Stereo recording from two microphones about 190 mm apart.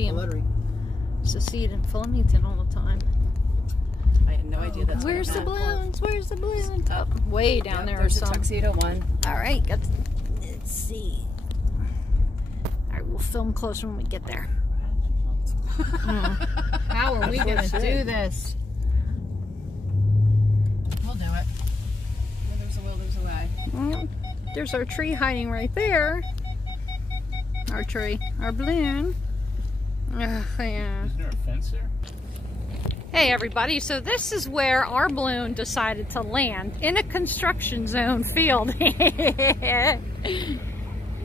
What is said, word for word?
Lottery. Succeed and follow me all the time. I had no oh, idea that's where's the balloons? Where's the balloons? Up oh, way down yep, there. There's or some. a tuxedo one. All right, got to, let's see. All right, we'll film closer when we get there. mm. How are we gonna do this? We'll do it. Where there's a will, there's a way. Well, there's our tree hiding right there. Our tree, our balloon. Uh, yeah. Isn't there a fence there? Hey everybody, so this is where our balloon decided to land, in a construction zone field.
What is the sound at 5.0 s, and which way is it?
Speech, 25° left (ahead or behind).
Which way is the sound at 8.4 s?
60° right (ahead or behind).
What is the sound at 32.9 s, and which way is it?
Speech, centre (ahead or behind).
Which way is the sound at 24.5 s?
5° left (ahead or behind).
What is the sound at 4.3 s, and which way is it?
Speech, 40° right (ahead or behind).